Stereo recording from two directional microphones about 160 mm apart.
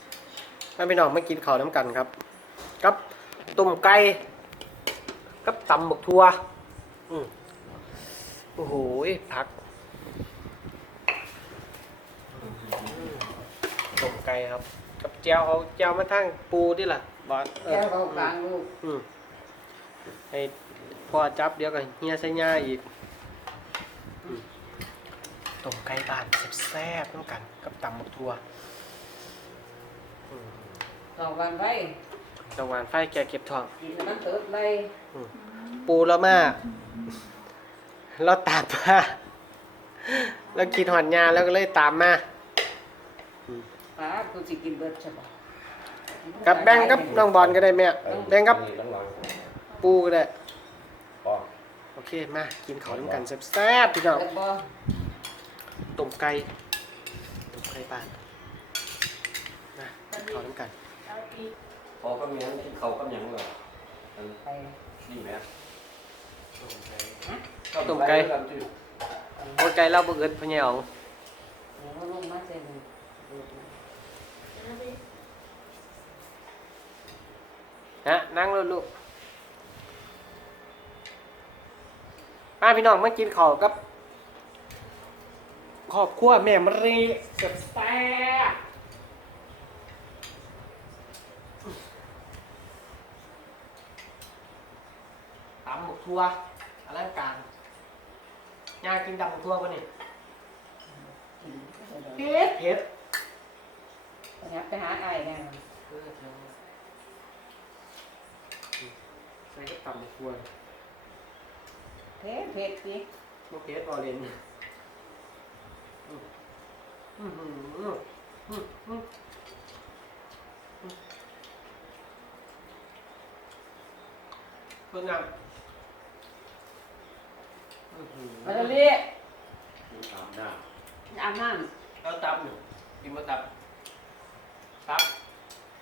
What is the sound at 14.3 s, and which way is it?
Speech, 10° left (ahead or behind).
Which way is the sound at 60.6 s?
5° left (ahead or behind).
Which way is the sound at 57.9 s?
5° left (ahead or behind).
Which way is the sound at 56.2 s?
5° left (ahead or behind).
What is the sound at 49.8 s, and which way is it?
A man's voice, centre (ahead or behind).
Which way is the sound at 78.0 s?
10° right (ahead or behind).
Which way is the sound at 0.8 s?
10° left (ahead or behind).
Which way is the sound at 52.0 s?
Centre (ahead or behind).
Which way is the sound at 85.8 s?
35° right (ahead or behind).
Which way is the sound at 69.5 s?
5° right (ahead or behind).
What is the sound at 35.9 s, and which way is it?
Dishes, centre (ahead or behind).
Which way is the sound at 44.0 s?
Centre (ahead or behind).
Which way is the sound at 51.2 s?
30° left (ahead or behind).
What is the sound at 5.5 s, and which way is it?
Speech, 15° left (ahead or behind).